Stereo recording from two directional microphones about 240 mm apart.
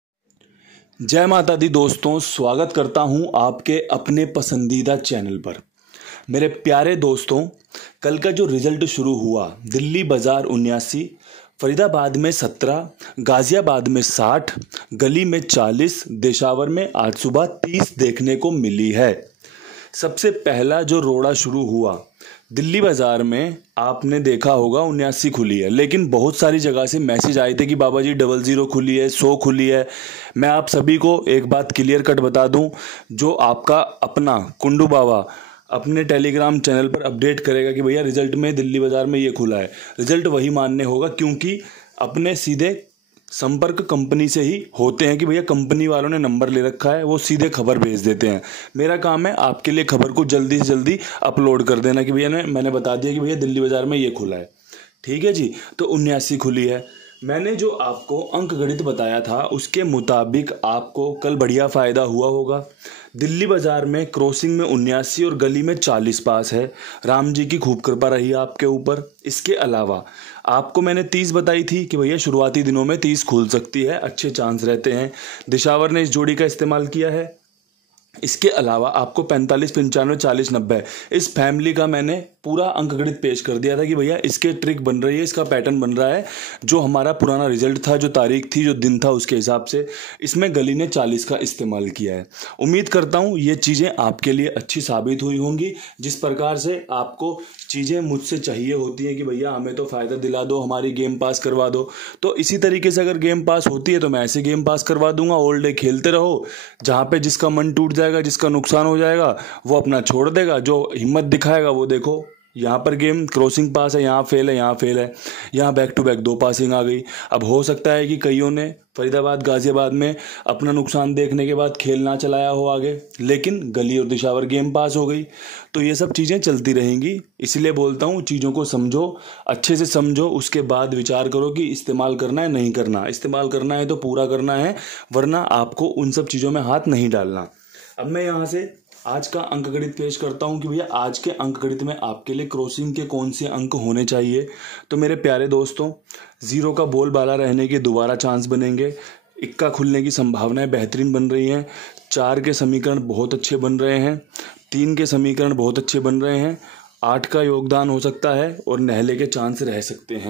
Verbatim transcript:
जय माता दी दोस्तों, स्वागत करता हूं आपके अपने पसंदीदा चैनल पर। मेरे प्यारे दोस्तों, कल का जो रिजल्ट शुरू हुआ, दिल्ली बाजार उन्यासी, फरीदाबाद में सत्रह, गाजियाबाद में साठ, गली में चालीस, देशावर में आज सुबह तीस देखने को मिली है। सबसे पहला जो रोड़ा शुरू हुआ दिल्ली बाजार में, आपने देखा होगा उन्यासी खुली है, लेकिन बहुत सारी जगह से मैसेज आए थे कि बाबा जी डबल ज़ीरो खुली है, सौ खुली है। मैं आप सभी को एक बात क्लियर कट बता दूं, जो आपका अपना कुंडू बाबा अपने टेलीग्राम चैनल पर अपडेट करेगा कि भैया रिजल्ट में दिल्ली बाजार में ये खुला है, रिजल्ट वही मानने होगा, क्योंकि अपने सीधे संपर्क कंपनी से ही होते हैं कि भैया कंपनी वालों ने नंबर ले रखा है, वो सीधे खबर भेज देते हैं। मेरा काम है आपके लिए खबर को जल्दी से जल्दी अपलोड कर देना कि भैया ने मैंने बता दिया कि भैया दिल्ली बाजार में ये खुला है। ठीक है जी, तो उन्यासी खुली है। मैंने जो आपको अंक गणित बताया था उसके मुताबिक आपको कल बढ़िया फ़ायदा हुआ होगा। दिल्ली बाजार में क्रॉसिंग में उन्यासी और गली में चालीस पास है। राम जी की खूब कृपा रही आपके ऊपर। इसके अलावा आपको मैंने तीस बताई थी कि भैया शुरुआती दिनों में तीस खुल सकती है, अच्छे चांस रहते हैं। दिशावर ने इस जोड़ी का इस्तेमाल किया है। इसके अलावा आपको पैंतालीस, पंचानवे, चालीस, नब्बे इस फैमिली का मैंने पूरा अंकगणित पेश कर दिया था कि भैया इसके ट्रिक बन रही है, इसका पैटर्न बन रहा है। जो हमारा पुराना रिजल्ट था, जो तारीख थी, जो दिन था, उसके हिसाब से इसमें गली ने चालीस का इस्तेमाल किया है। उम्मीद करता हूँ ये चीज़ें आपके लिए अच्छी साबित हुई होंगी। जिस प्रकार से आपको चीज़ें मुझसे चाहिए होती हैं कि भैया हमें तो फ़ायदा दिला दो, हमारी गेम पास करवा दो, तो इसी तरीके से अगर गेम पास होती है तो मैं ऐसे गेम पास करवा दूंगा। ऑल डे खेलते रहो, जहाँ पे जिसका मन टूट जाएगा, जिसका नुकसान हो जाएगा वो अपना छोड़ देगा, जो हिम्मत दिखाएगा वो देखो यहाँ पर गेम क्रॉसिंग पास है, यहाँ फेल है, यहाँ फेल है, यहाँ बैक टू बैक दो पासिंग आ गई। अब हो सकता है कि कईयों ने फरीदाबाद गाजियाबाद में अपना नुकसान देखने के बाद खेल ना चलाया हो आगे, लेकिन गली और दिशावर गेम पास हो गई। तो ये सब चीज़ें चलती रहेंगी, इसलिए बोलता हूँ चीज़ों को समझो, अच्छे से समझो, उसके बाद विचार करो कि इस्तेमाल करना है नहीं करना। इस्तेमाल करना है तो पूरा करना है, वरना आपको उन सब चीज़ों में हाथ नहीं डालना। अब मैं यहाँ से आज का अंक गणित पेश करता हूं कि भैया आज के अंक गणित में आपके लिए क्रॉसिंग के कौन से अंक होने चाहिए। तो मेरे प्यारे दोस्तों, जीरो का बोल बाला रहने के दोबारा चांस बनेंगे, इक्का खुलने की संभावनाएं बेहतरीन बन रही हैं, चार के समीकरण बहुत अच्छे बन रहे हैं, तीन के समीकरण बहुत अच्छे बन रहे हैं, आठ का योगदान हो सकता है और नहले के चांस रह सकते हैं।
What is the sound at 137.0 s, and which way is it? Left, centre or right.
A man's voice, right.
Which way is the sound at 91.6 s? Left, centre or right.
Right.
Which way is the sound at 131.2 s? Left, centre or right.
Right.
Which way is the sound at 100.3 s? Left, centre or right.
Centre.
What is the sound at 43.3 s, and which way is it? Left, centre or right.
Speech, right.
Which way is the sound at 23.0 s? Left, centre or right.
Right.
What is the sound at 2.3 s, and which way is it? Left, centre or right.
Speech, right.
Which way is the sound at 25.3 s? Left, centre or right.
Right.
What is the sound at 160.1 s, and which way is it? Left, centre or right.
Speech, right.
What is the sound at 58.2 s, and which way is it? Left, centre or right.
A man's voice, right.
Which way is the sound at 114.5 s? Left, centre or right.
Right.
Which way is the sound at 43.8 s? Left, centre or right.
Right.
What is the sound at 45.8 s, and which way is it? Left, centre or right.
A man's voice, right.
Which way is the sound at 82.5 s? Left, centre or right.
Right.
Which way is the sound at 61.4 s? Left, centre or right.
Right.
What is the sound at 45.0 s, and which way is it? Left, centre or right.
Speech, right.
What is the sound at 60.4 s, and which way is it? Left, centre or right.
Speech, right.